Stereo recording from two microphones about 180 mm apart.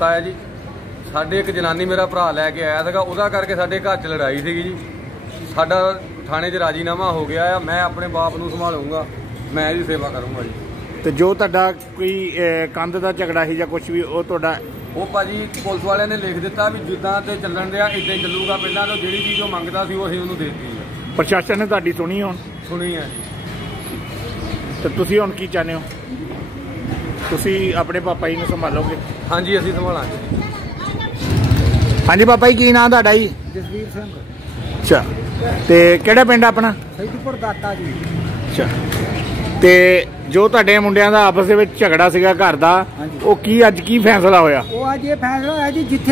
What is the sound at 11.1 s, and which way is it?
Speech, 15° right (ahead or behind).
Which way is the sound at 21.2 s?
10° right (ahead or behind).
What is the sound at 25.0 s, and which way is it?
Speech, 10° right (ahead or behind).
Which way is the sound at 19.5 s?
10° right (ahead or behind).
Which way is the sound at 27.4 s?
5° right (ahead or behind).